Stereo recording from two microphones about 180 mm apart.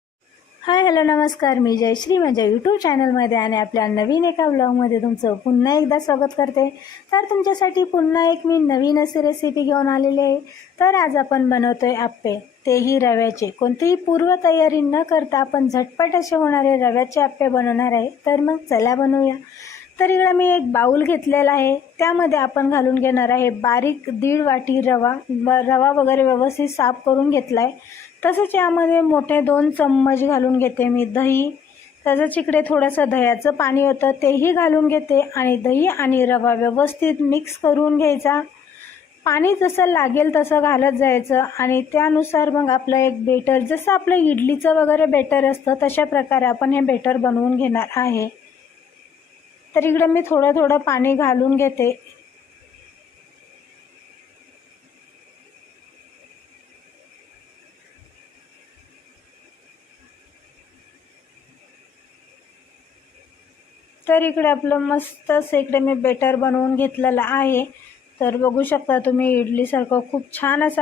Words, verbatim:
Hi hello नमस्कार, मी जयश्री माझ्या YouTube चॅनलमध्ये आणि आपल्या नवीन एका व्लॉगमध्ये तुमचं पुन्हा एकदा स्वागत करते। तर तुमच्यासाठी पुन्हा एक मी नवीन अशी रेसिपी घेऊन आलेली आहे। तर आज आपण बनवतोय आप्पे, तेही रव्याचे। कोणतीही पूर्वतयारी न करता आपण झटपट असे होणारे रव्याचे आप्पे बनवणार आहे। तर मग चला बनवूया। तर इकडे मी एक बाउल घेतलेला आहे, त्यामध्ये आपण घालून घेणार आहे बारीक दीड वाटी रवा। रवा वगैरे व्यवस्थित साफ करून घेतला आहे। तसंच यामध्ये मोठे दोन चम्मच घालून घेते मी दही। तसंच इकडे थोडंसं दह्याचं पाणी होतं तेही घालून घेते आणि दही आणि रवा व्यवस्थित मिक्स करून घ्यायचा। पाणी जसं लागेल तसं घालत जायचं आणि त्यानुसार मग आपलं एक बेटर, जसं आपलं इडलीचं वगैरे बेटर असतं तशा प्रकारे आपण हे बेटर बनवून घेणार आहे। तर इकडे मी थोडं थोडं पाणी घालून घेते। तर इकडे आपलं मस्त असं इकडे मी बेटर बनवून घेतलेलं आहे। तर बघू शकता तुम्ही इडलीसारखं खूप छान असं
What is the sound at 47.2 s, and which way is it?
Speech, 10° left (ahead or behind).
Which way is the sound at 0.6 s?
25° left (ahead or behind).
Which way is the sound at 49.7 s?
10° left (ahead or behind).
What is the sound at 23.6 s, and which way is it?
A woman's voice, 15° left (ahead or behind).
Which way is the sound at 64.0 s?
10° left (ahead or behind).